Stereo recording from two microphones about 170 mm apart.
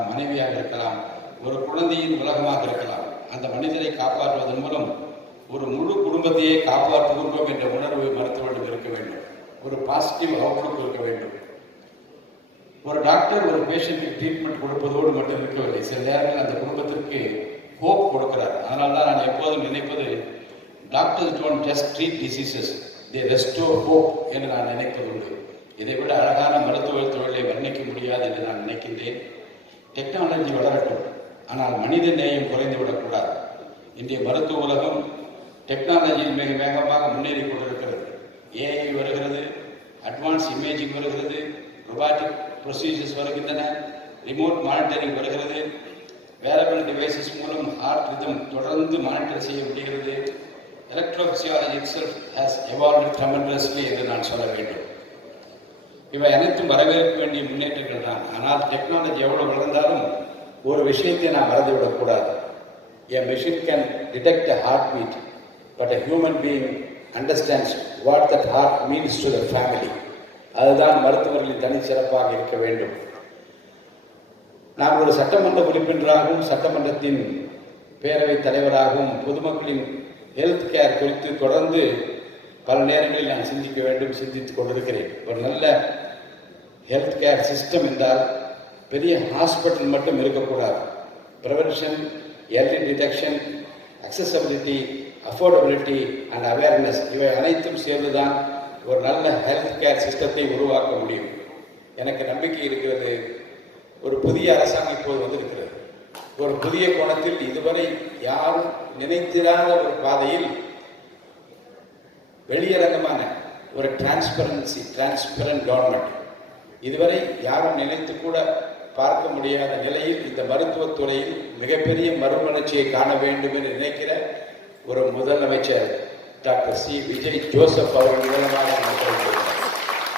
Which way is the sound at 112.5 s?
40° right (ahead or behind).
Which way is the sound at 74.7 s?
40° right (ahead or behind).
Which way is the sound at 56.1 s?
35° right (ahead or behind).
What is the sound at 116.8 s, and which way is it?
A man's voice, 35° right (ahead or behind).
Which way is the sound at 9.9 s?
35° right (ahead or behind).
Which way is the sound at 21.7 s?
40° right (ahead or behind).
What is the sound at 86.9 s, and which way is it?
A man's voice, 40° right (ahead or behind).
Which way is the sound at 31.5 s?
35° right (ahead or behind).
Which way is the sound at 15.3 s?
35° right (ahead or behind).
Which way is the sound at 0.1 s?
40° right (ahead or behind).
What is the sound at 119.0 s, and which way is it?
A man's voice, 40° right (ahead or behind).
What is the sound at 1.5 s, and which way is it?
A man's voice, 40° right (ahead or behind).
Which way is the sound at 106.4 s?
40° right (ahead or behind).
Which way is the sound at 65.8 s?
35° right (ahead or behind).